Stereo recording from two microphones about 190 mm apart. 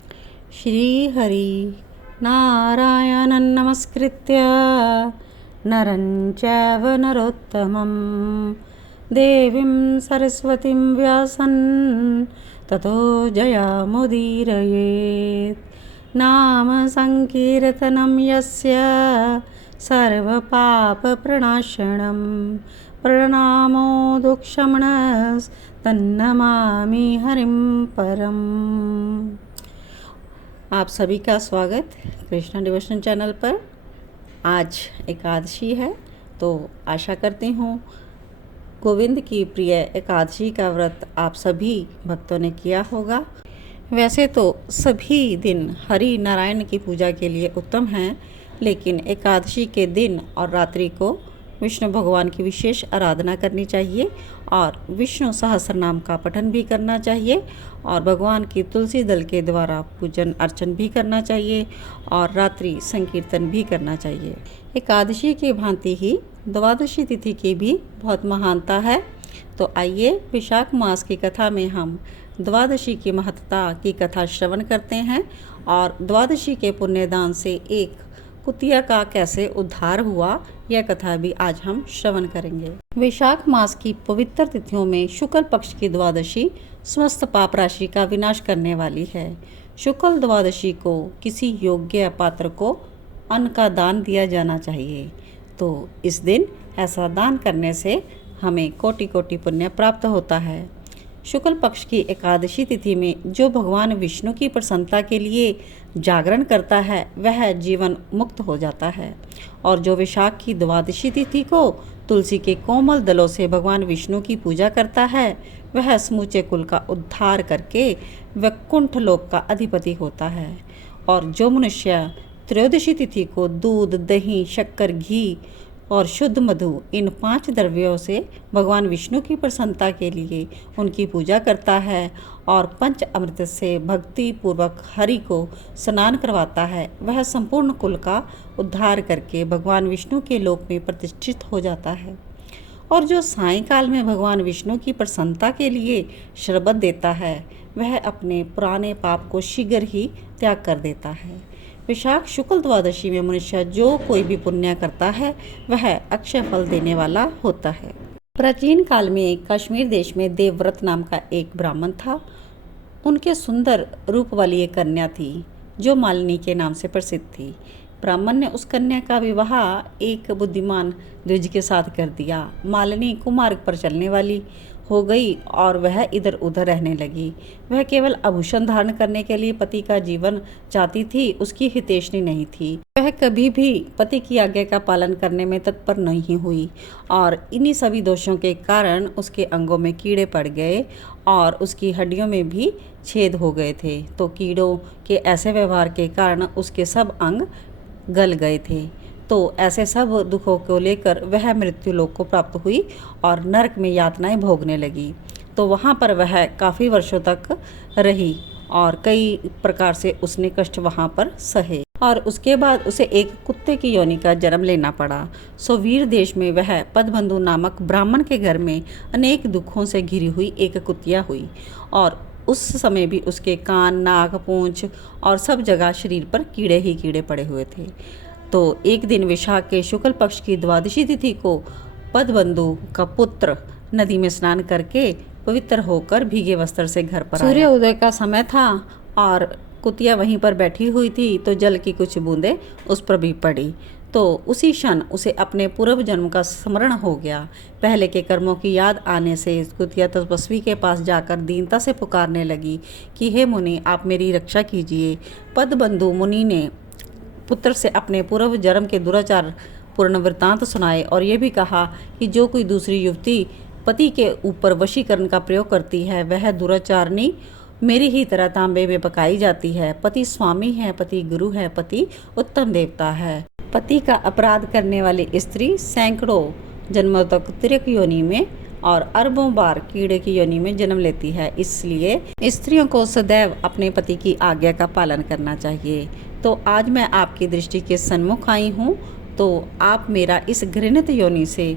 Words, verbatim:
శ్రీహరి నారాయణం నమస్కృత్య నరం చైవ నరోత్తమం దేవీం సరస్వతిం వ్యాసం తతో జయముదీరయేత్. నామ సంకీర్తనం యస్య సర్వపాపప్రణాశనం ప్రణామో దుఃఖశమనస్ तन्नमामि हरिं परम. आप सभी का स्वागत कृष्णा डिवोशन चैनल पर. आज एकादशी है तो आशा करती हूँ गोविंद की प्रिय एकादशी का व्रत आप सभी भक्तों ने किया होगा. वैसे तो सभी दिन हरि नारायण की पूजा के लिए उत्तम हैं, लेकिन एकादशी के दिन और रात्रि को विष्णु भगवान की विशेष आराधना करनी चाहिए और विष्णु सहस्र नाम का पठन भी करना चाहिए और भगवान की तुलसी दल के द्वारा पूजन अर्चन भी करना चाहिए और रात्रि संकीर्तन भी करना चाहिए. एकादशी की भांति ही द्वादशी तिथि की भी बहुत महानता है. तो आइए विशाख मास की कथा में हम द्वादशी की महत्ता की कथा श्रवण करते हैं और द्वादशी के पुण्यदान से एक कुतिया का कैसे उद्धार हुआ यह कथा भी आज हम श्रवण करेंगे. वैशाख मास की पवित्र तिथियों में शुक्ल पक्ष की द्वादशी समस्त पाप राशि का विनाश करने वाली है. शुक्ल द्वादशी को किसी योग्य पात्र को अन्न का दान दिया जाना चाहिए. तो इस दिन ऐसा दान करने से हमें कोटि कोटि पुण्य प्राप्त होता है. शुक्ल पक्ष की एकादशी तिथि में जो भगवान विष्णु की प्रसन्नता के लिए जागरण करता है वह जीवन मुक्त हो जाता है. और जो वैशाख की द्वादशी तिथि को तुलसी के कोमल दलों से भगवान विष्णु की पूजा करता है वह समूचे कुल का उद्धार करके वैकुंठ लोक का अधिपति होता है. और जो मनुष्य त्रयोदशी तिथि को दूध, दही, शक्कर, घी और शुद्ध मधु इन पांच द्रव्यों से भगवान विष्णु की प्रसन्नता के लिए उनकी पूजा करता है और पंच अमृत से भक्ति पूर्वक हरि को स्नान करवाता है वह संपूर्ण कुल का उद्धार करके भगवान विष्णु के लोक में प्रतिष्ठित हो जाता है. और जो सायंकाल में भगवान विष्णु की प्रसन्नता के लिए शरबत देता है वह अपने पुराने पाप को शीघ्र ही त्याग कर देता है. वैशाख शुक्ल द्वादशी में मनुष्य जो कोई भी पुण्य करता है वह अक्षय फल देने वाला होता है. प्राचीन काल में कश्मीर देश में देवव्रत नाम का एक ब्राह्मण था. उनके सुंदर रूप वाली एक कन्या थी जो मालिनी के नाम से प्रसिद्ध थी. ब्राह्मण ने उस कन्या का विवाह एक बुद्धिमान द्विज के साथ कर दिया. मालिनी कुमार्ग पर चलने वाली हो गई और वह इधर उधर रहने लगी. वह केवल आभूषण धारण करने के लिए पति का जीवन चाहती थी, उसकी हितैषणी नहीं थी. वह कभी भी पति की आज्ञा का पालन करने में तत्पर नहीं हुई और इन्हीं सभी दोषों के कारण उसके अंगों में कीड़े पड़ गए और उसकी हड्डियों में भी छेद हो गए थे. तो कीड़ों के ऐसे व्यवहार के कारण उसके सब अंग गल गए थे. तो ऐसे सब दुखों को लेकर वह मृत्यु लोक को प्राप्त हुई और नरक में यातनाएं भोगने लगी. तो वहाँ पर वह काफ़ी वर्षों तक रही और कई प्रकार से उसने कष्ट वहाँ पर सहे और उसके बाद उसे एक कुत्ते की योनि का जन्म लेना पड़ा. सो वीर देश में वह पदबंधु नामक ब्राह्मण के घर में अनेक दुखों से घिरी हुई एक कुतिया हुई और उस समय भी उसके कान, नाक, पूंछ और सब जगह शरीर पर कीड़े ही कीड़े पड़े हुए थे. तो एक दिन वैशाख के शुक्ल पक्ष की द्वादशी तिथि को पदबंधु का पुत्र नदी में स्नान करके पवित्र होकर भीगे वस्त्र से घर पर आया. सूर्य उदय का समय था और कुतिया वहीं पर बैठी हुई थी तो जल की कुछ बूंदें उस पर भी पड़ी. तो उसी क्षण उसे अपने पूर्व जन्म का स्मरण हो गया. पहले के कर्मों की याद आने से कुतिया तपस्वी के पास जाकर दीनता से पुकारने लगी कि हे मुनि, आप मेरी रक्षा कीजिए. पदबंधु मुनि ने पुत्र से अपने पूर्व जन्म के दुराचार पूर्ण वृत्तांत सुनाए और ये भी कहा कि जो कोई दूसरी युवती पति के ऊपर वशीकरण का प्रयोग करती है वह दुराचारणी मेरी ही तरह तांबे में पकाई जाती है. पति स्वामी है, पति गुरु है, पति उत्तम देवता है. पति का अपराध करने वाली स्त्री सैकड़ों जन्मों तक तिर्यक योनि में और अरबों बार कीड़े की योनि में जन्म लेती है. इसलिए स्त्रियों को सदैव अपने पति की आज्ञा का पालन करना चाहिए. तो आज मैं आपकी दृष्टि के सन्मुख आई हूँ तो आप मेरा इस घृणित योनि से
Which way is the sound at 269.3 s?
40° right (ahead or behind).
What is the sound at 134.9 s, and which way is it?
A woman's voice, 40° right (ahead or behind).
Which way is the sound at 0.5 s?
35° right (ahead or behind).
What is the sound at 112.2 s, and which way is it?
Speech, 40° right (ahead or behind).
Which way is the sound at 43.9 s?
40° right (ahead or behind).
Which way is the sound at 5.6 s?
20° right (ahead or behind).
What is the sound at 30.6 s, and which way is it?
Mantra, 40° right (ahead or behind).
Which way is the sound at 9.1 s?
35° right (ahead or behind).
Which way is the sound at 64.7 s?
35° right (ahead or behind).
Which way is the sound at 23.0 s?
35° right (ahead or behind).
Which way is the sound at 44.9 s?
45° right (ahead or behind).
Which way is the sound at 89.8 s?
35° right (ahead or behind).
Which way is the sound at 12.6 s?
35° right (ahead or behind).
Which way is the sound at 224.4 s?
40° right (ahead or behind).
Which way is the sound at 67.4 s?
40° right (ahead or behind).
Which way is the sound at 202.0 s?
40° right (ahead or behind).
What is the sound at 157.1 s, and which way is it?
A woman's voice, 40° right (ahead or behind).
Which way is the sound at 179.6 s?
35° right (ahead or behind).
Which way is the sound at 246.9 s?
40° right (ahead or behind).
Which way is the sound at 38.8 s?
30° right (ahead or behind).